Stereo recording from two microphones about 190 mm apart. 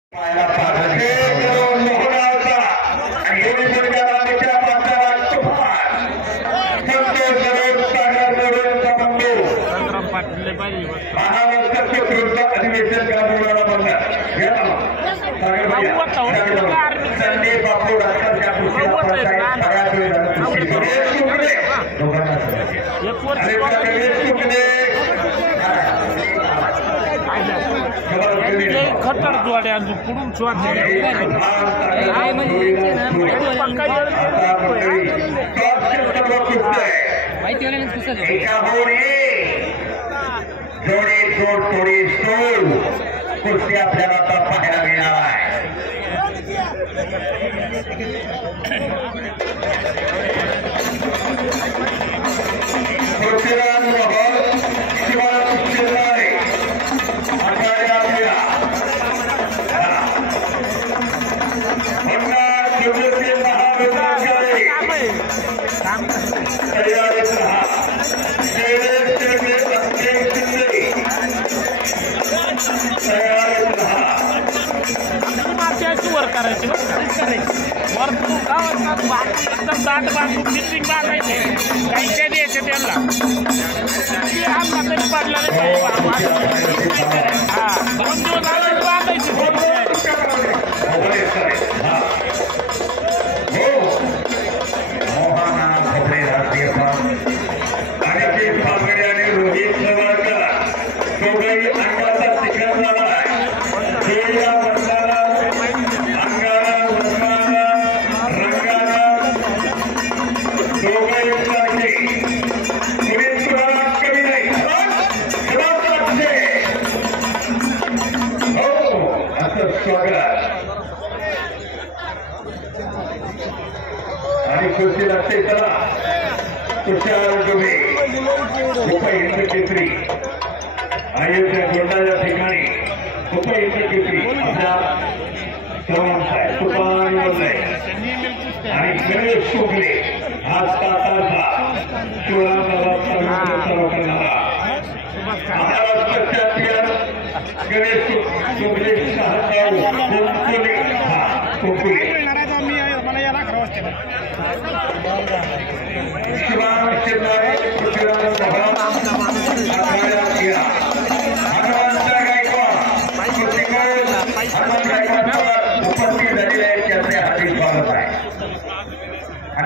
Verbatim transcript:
खतर जोड्या पुढून जोडी जोड थोडी सोड कुस्ती आपल्याला आता पाहायला मिळणार आहे. पृथ्वीराज मोहोळ शिवाय कुस्ती आहे अठरा तेरा पन्नास किलोचे दहा विभागाचे तयारी सहा वर करायची वर एकदम दाट बांधून मिटिंग बांधायचे काही द्यायचे त्यांना आमला तरी पडला नाही हा दोन दिवस आले बांधायचे रोहित सवारकर दोघेही अंगाचा शिखर झाला आहे. आणि कुस्ती लागते चला तुषार डुबे उपहिंद केसरी अयोध्या गोंडाच्या ठिकाणी उपहिंद केसरी आपल्या सर्वांचा आहे तुफान बोललाय आणि गणेश शुक्ले आज सातारचा शिवरामदादा सर्व करणारा महाराष्ट्राच्या गणेश शुक्ले शहाजाऊ कोंकुले हा कोंकुले शिवान शिंदे पृथ्वीराज मोहोळ अठरा तेरा हनुमंत गायकवाड हनुमंत गायकवाड उपस्थित झालेले आहेत त्यांचे हार्दिक स्वागत आहे.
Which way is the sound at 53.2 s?
55° left (ahead or behind).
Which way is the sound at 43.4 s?
55° left (ahead or behind).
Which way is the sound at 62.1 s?
55° left (ahead or behind).